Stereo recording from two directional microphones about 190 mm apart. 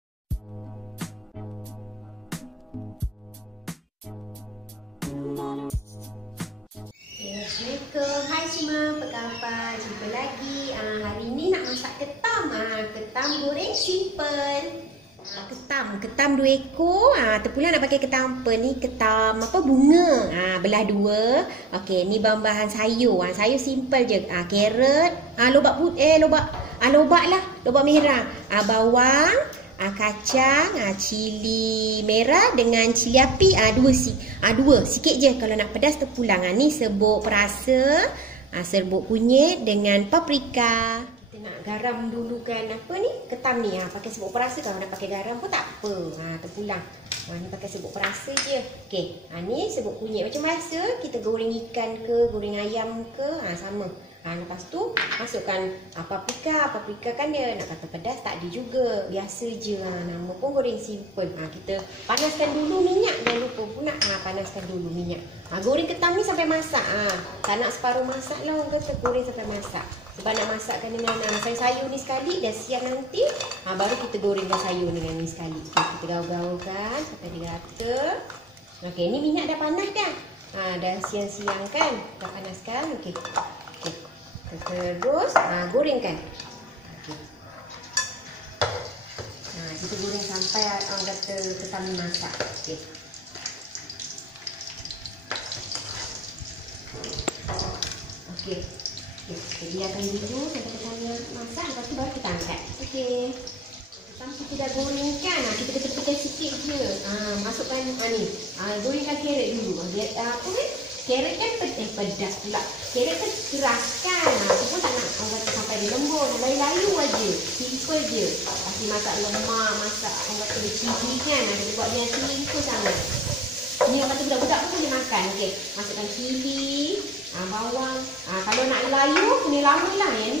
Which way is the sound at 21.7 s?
50° right (ahead or behind).